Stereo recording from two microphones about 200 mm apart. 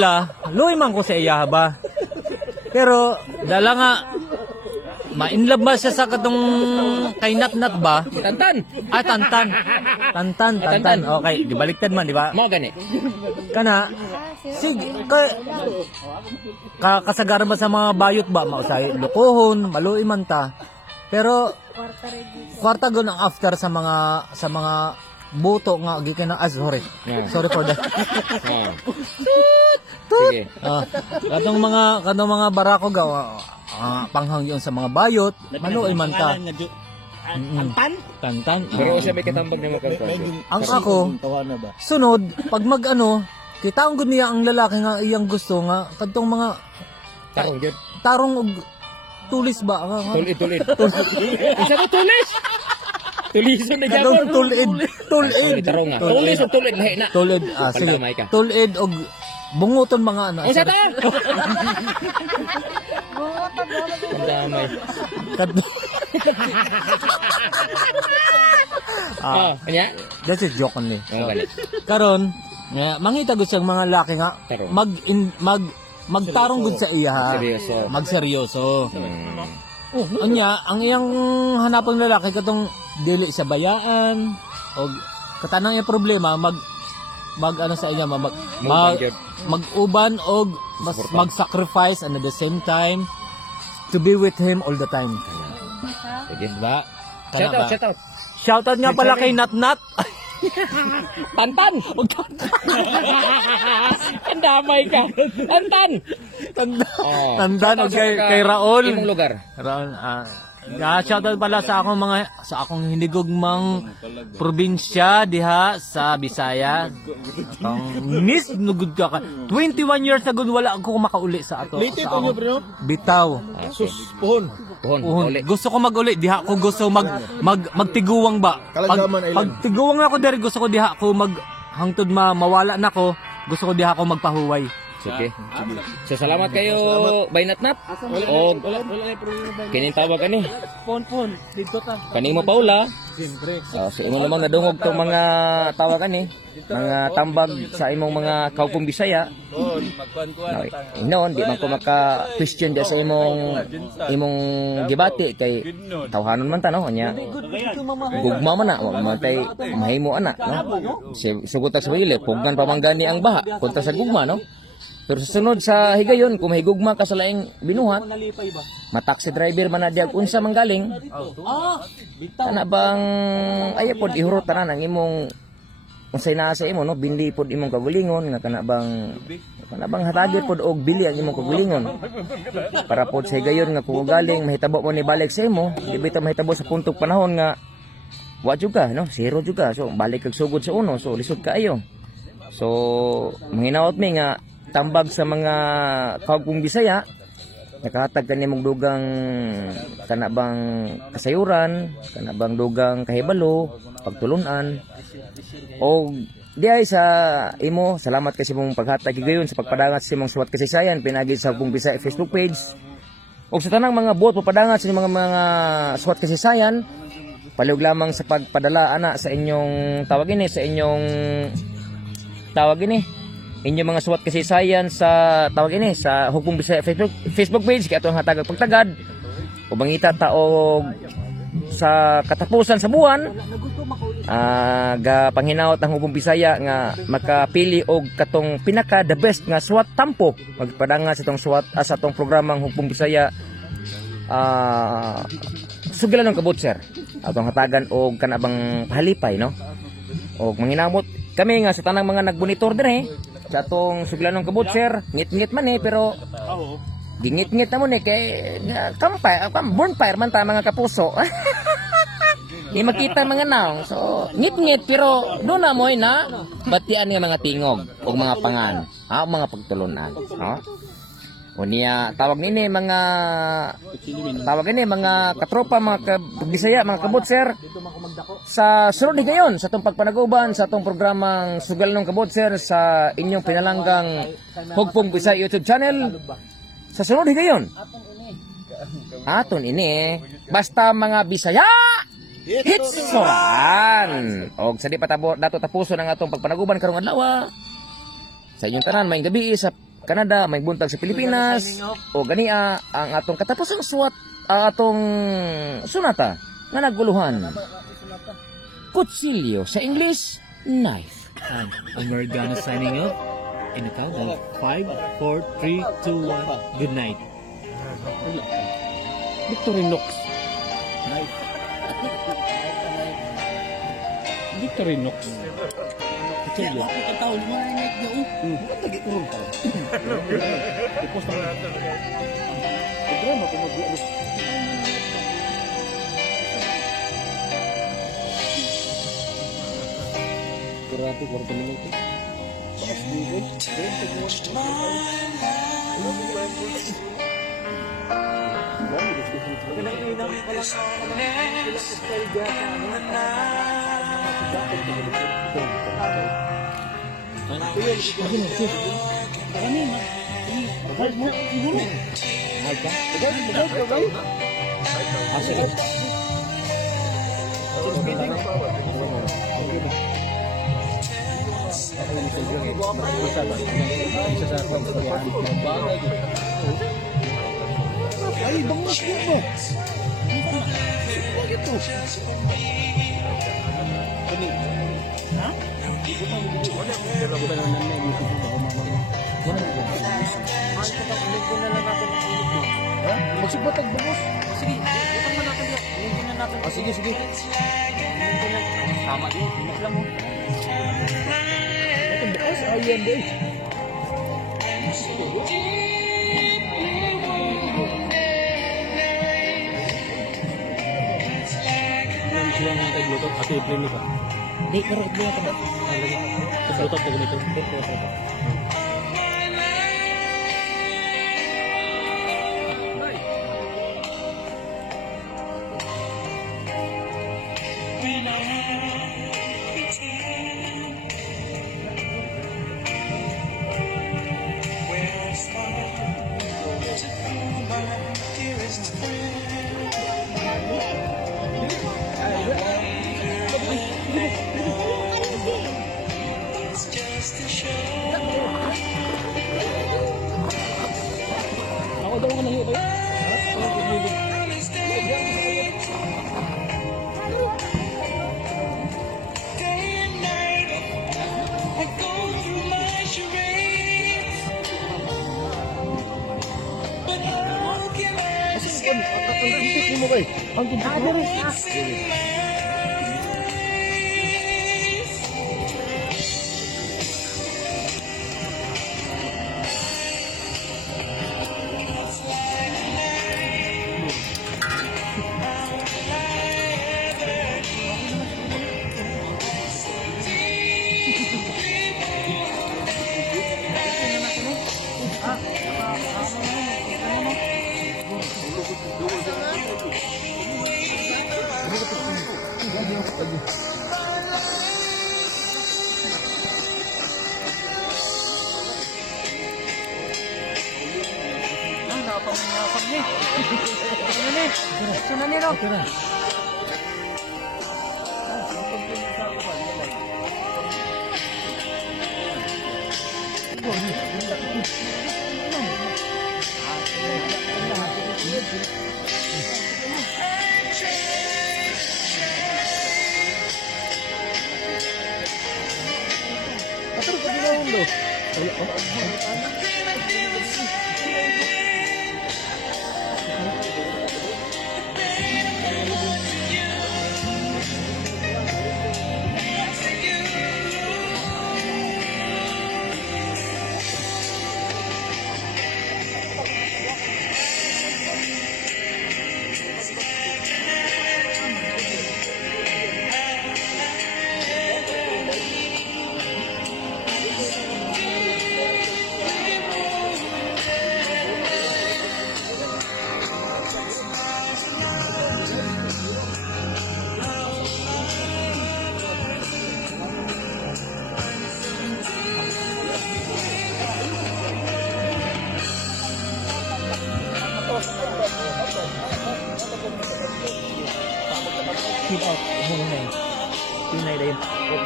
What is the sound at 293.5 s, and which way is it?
Speech, 15° right (ahead or behind).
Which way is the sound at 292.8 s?
15° left (ahead or behind).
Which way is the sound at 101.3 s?
30° right (ahead or behind).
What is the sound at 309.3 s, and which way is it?
Speech, 25° right (ahead or behind).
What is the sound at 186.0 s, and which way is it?
Speech, 15° right (ahead or behind).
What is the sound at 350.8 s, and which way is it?
Music, 40° left (ahead or behind).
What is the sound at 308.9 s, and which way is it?
Speech, 20° right (ahead or behind).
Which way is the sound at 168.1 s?
25° left (ahead or behind).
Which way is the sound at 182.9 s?
15° right (ahead or behind).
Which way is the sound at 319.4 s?
25° left (ahead or behind).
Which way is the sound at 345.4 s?
50° left (ahead or behind).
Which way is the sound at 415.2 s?
30° left (ahead or behind).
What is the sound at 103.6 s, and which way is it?
Speech, 35° right (ahead or behind).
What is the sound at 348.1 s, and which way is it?
Music, 35° left (ahead or behind).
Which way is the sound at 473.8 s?
40° left (ahead or behind).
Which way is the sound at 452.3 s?
35° left (ahead or behind).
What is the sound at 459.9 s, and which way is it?
Music, 30° left (ahead or behind).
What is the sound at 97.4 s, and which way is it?
Speech, 50° right (ahead or behind).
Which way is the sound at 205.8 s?
10° right (ahead or behind).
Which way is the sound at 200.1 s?
10° right (ahead or behind).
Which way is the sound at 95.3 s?
10° right (ahead or behind).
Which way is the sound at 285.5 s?
15° right (ahead or behind).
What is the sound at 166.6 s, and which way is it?
Speech, 25° right (ahead or behind).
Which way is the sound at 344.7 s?
50° left (ahead or behind).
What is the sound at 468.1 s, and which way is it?
Music, 30° left (ahead or behind).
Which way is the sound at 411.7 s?
30° left (ahead or behind).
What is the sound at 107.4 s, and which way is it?
A man's voice, 15° left (ahead or behind).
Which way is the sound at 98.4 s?
10° left (ahead or behind).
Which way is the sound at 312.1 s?
50° right (ahead or behind).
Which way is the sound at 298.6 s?
25° right (ahead or behind).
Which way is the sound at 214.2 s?
10° right (ahead or behind).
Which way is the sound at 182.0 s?
10° left (ahead or behind).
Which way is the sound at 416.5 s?
35° left (ahead or behind).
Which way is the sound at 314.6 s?
45° right (ahead or behind).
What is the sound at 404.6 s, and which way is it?
Music, 30° left (ahead or behind).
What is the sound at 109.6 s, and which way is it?
A man's voice, 5° left (ahead or behind).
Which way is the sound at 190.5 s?
10° right (ahead or behind).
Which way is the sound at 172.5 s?
20° right (ahead or behind).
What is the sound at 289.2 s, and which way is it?
Speech, 15° right (ahead or behind).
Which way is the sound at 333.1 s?
50° left (ahead or behind).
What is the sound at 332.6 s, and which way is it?
Music, 55° left (ahead or behind).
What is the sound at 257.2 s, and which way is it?
Speech, 15° right (ahead or behind).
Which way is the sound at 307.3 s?
20° left (ahead or behind).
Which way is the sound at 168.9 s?
20° right (ahead or behind).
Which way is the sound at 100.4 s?
45° right (ahead or behind).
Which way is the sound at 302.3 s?
15° right (ahead or behind).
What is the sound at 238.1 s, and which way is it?
Speech, 5° right (ahead or behind).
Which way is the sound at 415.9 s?
30° left (ahead or behind).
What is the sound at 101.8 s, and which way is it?
Speech, 25° left (ahead or behind).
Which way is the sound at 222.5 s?
Centre (ahead or behind).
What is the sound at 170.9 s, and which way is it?
Speech, 30° left (ahead or behind).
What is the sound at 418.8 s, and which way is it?
Music, 30° left (ahead or behind).